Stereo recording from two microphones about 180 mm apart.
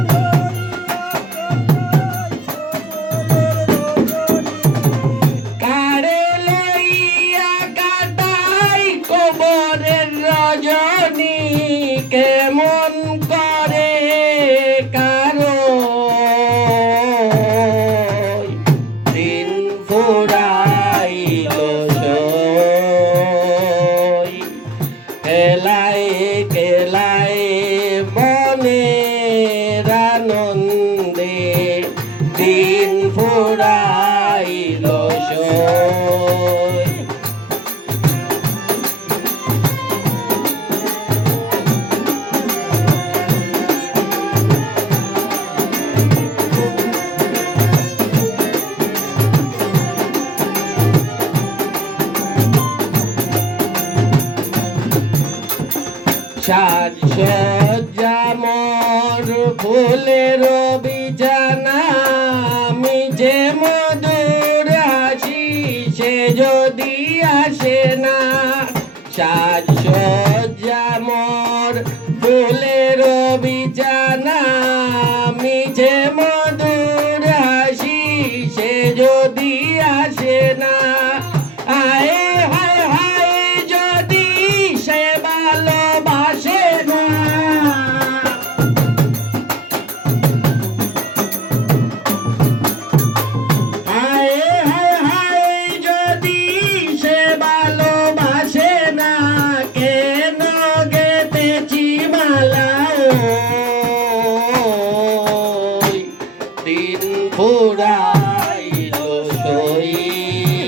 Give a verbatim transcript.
কেমন করে কারো দিন ফুরাইল খেলায় খেলায় মনের আনন্দে দিন ফুরাইল সাজসজ্জা মোর ফুলের বিছানা আমি যে মধুর হাসি সে যদি আসে না সাজসজ্জা মোর ফুলের বিছানা আমি যে মধুর হাসি সে যদি আসে না আয় হায় হায় যদি সে ভালোবাসে না আয় হায় হায় যদি সে ভালোবাসে না কেন গেতেছি মালা দিন ফুরাইল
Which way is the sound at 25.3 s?
35° right (ahead or behind).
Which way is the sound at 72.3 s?
35° right (ahead or behind).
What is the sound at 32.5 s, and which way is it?
Music, 35° right (ahead or behind).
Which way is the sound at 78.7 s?
35° right (ahead or behind).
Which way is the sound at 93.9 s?
45° right (ahead or behind).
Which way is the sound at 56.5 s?
35° right (ahead or behind).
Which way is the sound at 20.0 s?
35° right (ahead or behind).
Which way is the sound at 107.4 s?
40° right (ahead or behind).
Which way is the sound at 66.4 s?
35° right (ahead or behind).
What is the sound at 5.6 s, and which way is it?
Music, 35° right (ahead or behind).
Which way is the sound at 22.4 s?
35° right (ahead or behind).